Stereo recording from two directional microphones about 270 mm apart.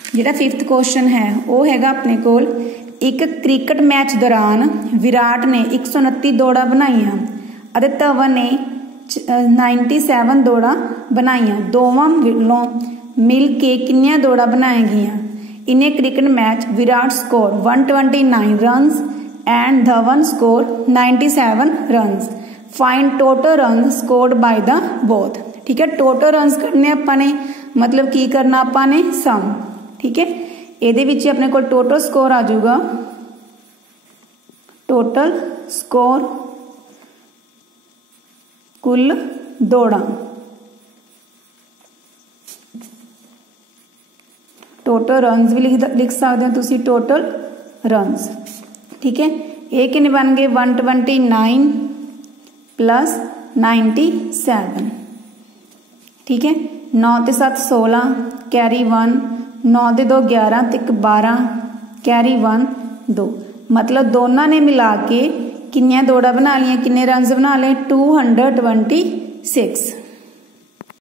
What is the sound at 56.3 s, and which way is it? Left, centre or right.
A woman's voice, right.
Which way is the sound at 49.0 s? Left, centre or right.
Right.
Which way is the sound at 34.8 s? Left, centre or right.
Right.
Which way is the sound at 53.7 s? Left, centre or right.
Right.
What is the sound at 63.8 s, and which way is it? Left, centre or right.
A woman's voice, centre.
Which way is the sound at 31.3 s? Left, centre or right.
Right.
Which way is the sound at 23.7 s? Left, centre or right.
Centre.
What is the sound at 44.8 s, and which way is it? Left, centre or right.
A woman's voice, centre.